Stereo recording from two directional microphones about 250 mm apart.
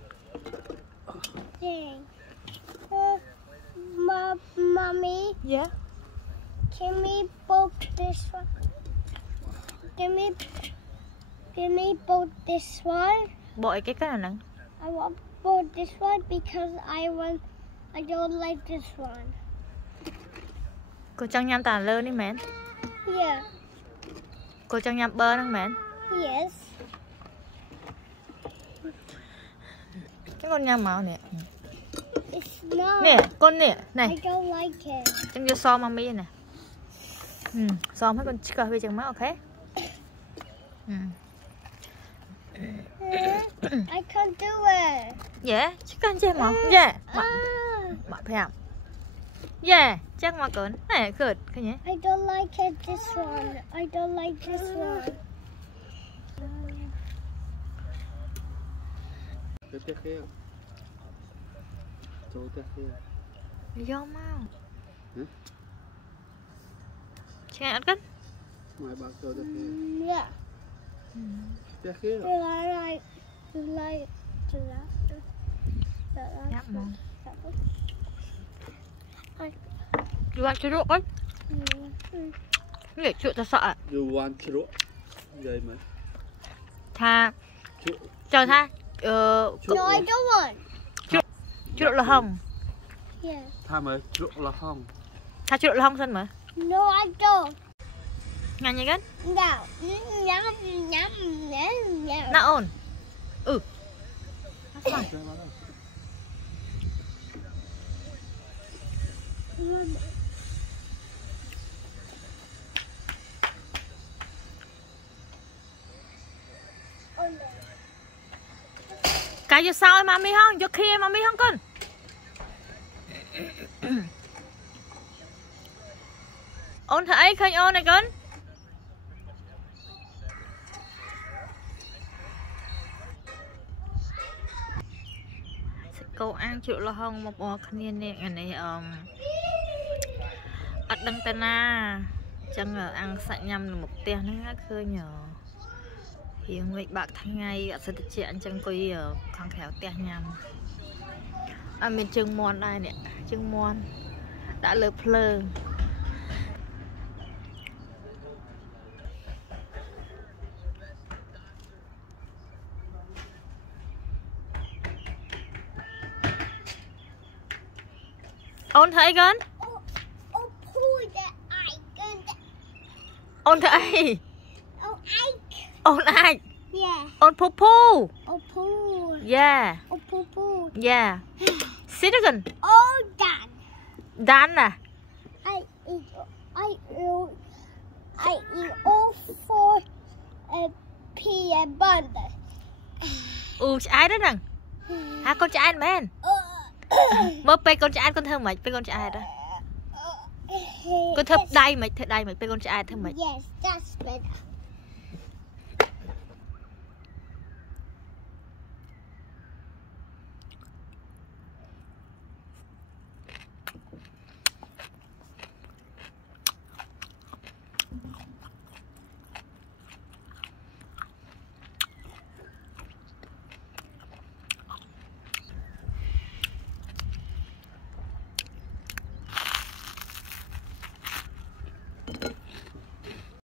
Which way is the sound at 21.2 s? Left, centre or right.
Centre.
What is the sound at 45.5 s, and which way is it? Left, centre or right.
Speech, centre.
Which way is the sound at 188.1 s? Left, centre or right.
Centre.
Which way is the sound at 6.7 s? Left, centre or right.
Right.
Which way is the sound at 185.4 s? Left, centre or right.
Centre.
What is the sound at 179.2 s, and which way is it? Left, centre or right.
A woman's voice, centre.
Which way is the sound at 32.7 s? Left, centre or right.
Right.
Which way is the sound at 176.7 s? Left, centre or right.
Right.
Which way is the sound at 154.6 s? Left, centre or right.
Left.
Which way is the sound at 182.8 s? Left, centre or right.
Right.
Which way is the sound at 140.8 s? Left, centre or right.
Centre.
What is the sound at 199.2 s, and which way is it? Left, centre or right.
Babbling, centre.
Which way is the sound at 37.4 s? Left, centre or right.
Centre.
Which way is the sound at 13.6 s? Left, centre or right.
Centre.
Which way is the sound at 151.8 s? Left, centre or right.
Centre.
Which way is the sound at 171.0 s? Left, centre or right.
Right.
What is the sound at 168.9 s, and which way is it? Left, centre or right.
A woman's voice, centre.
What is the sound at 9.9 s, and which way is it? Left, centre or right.
Speech, right.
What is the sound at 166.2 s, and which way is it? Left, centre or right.
Music, right.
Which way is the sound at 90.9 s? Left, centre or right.
Centre.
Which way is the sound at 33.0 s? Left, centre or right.
Centre.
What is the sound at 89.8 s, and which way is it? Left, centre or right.
A child's voice, right.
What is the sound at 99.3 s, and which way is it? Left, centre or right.
A child's voice, right.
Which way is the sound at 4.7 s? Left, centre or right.
Centre.